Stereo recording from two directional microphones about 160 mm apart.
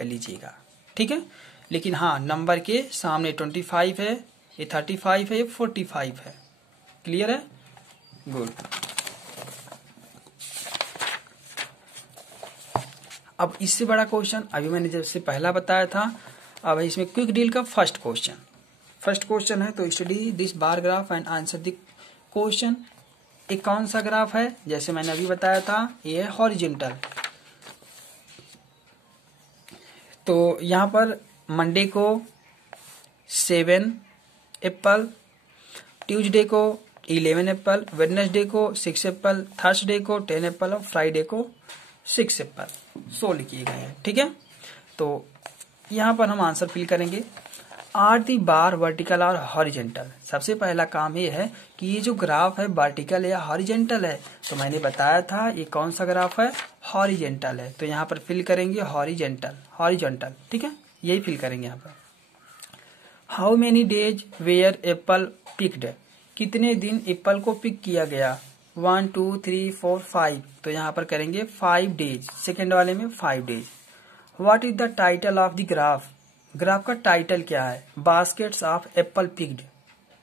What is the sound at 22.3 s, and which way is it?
Speech, 40° left (ahead or behind).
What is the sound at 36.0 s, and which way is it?
Speech, centre (ahead or behind).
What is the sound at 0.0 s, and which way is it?
Speech, centre (ahead or behind).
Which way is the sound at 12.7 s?
Centre (ahead or behind).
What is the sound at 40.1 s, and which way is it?
Speech, 5° left (ahead or behind).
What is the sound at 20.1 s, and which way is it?
Speech, 25° left (ahead or behind).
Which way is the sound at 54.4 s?
25° left (ahead or behind).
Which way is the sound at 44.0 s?
Centre (ahead or behind).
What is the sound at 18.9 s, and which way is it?
Speech, 10° left (ahead or behind).